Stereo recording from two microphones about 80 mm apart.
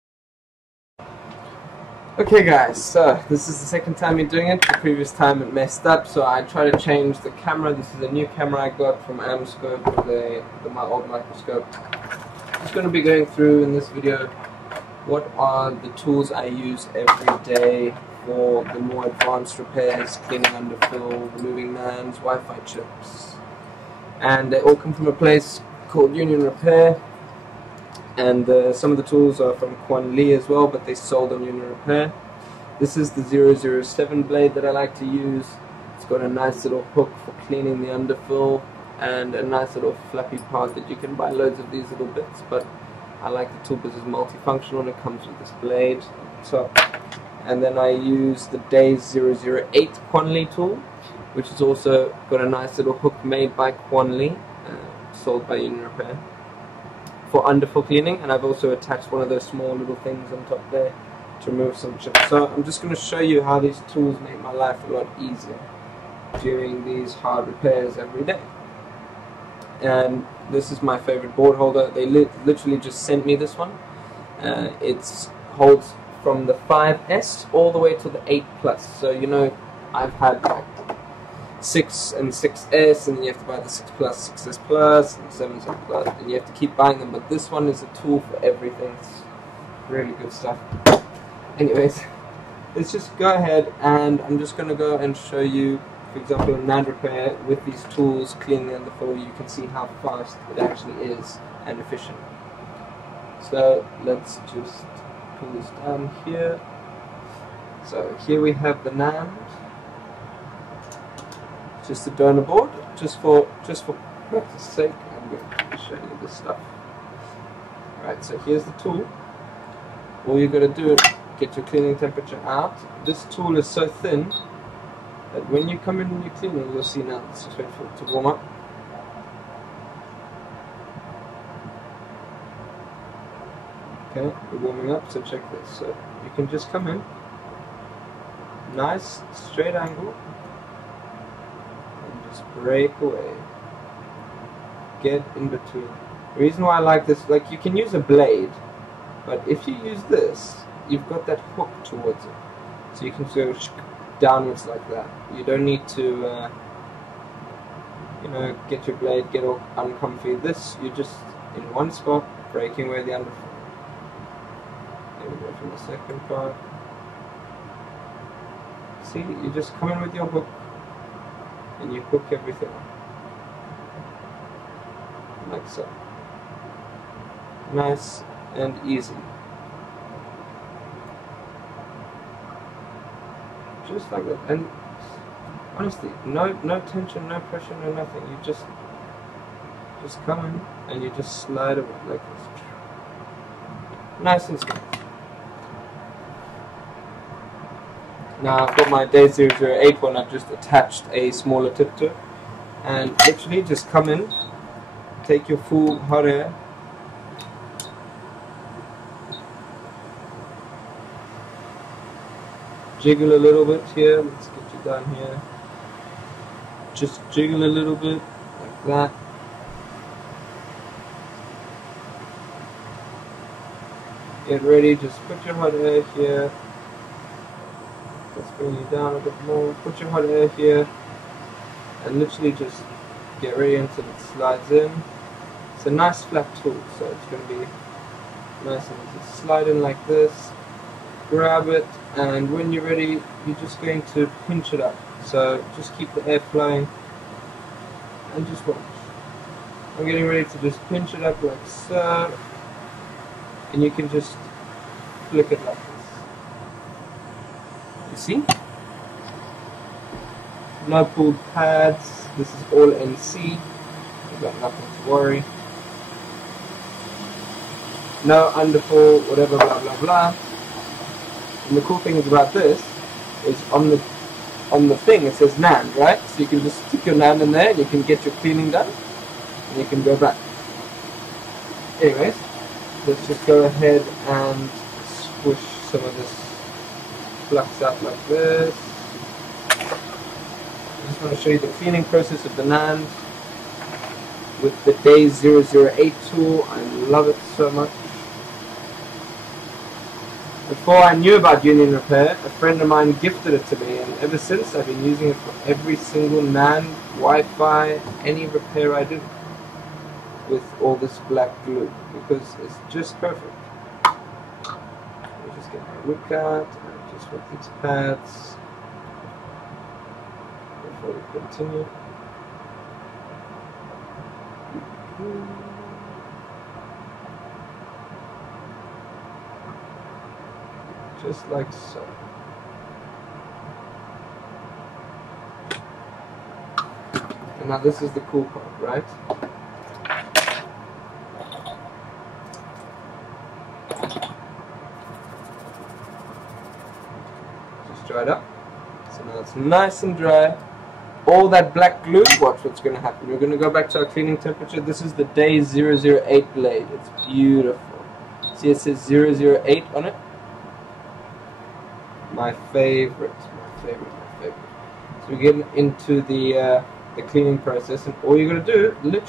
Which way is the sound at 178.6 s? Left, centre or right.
Centre.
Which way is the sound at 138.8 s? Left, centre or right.
Centre.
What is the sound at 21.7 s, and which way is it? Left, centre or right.
Speech, centre.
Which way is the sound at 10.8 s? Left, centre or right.
Centre.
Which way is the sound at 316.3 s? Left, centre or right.
Centre.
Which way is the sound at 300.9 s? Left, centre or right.
Centre.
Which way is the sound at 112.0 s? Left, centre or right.
Centre.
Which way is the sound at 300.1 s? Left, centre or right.
Left.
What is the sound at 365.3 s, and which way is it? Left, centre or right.
Speech, centre.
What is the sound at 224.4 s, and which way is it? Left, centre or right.
Speech, centre.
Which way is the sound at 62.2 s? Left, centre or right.
Centre.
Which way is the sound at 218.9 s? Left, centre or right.
Centre.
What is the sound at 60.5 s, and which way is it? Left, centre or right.
Speech, centre.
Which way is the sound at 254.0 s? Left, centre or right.
Centre.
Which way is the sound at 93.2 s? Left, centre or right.
Centre.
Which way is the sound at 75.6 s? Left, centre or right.
Right.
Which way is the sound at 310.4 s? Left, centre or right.
Left.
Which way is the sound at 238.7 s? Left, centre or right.
Centre.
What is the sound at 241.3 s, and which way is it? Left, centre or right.
Speech, centre.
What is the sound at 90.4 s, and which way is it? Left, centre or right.
Speech, centre.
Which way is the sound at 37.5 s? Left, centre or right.
Right.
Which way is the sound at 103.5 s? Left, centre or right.
Centre.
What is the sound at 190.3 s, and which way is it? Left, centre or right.
Speech, centre.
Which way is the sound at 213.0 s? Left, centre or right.
Centre.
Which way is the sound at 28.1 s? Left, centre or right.
Centre.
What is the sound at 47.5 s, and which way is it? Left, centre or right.
Speech, centre.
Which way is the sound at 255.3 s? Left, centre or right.
Centre.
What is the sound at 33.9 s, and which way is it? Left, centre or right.
Speech, centre.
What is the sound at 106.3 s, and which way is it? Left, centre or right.
Speech, centre.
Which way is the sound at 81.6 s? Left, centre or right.
Centre.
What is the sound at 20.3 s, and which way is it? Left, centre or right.
Speech, centre.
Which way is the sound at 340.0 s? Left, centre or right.
Centre.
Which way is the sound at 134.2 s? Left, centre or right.
Centre.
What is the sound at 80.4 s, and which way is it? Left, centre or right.
Drawer open or close, left.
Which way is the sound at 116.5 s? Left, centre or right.
Centre.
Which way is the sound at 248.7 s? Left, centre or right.
Left.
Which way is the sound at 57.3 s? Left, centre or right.
Centre.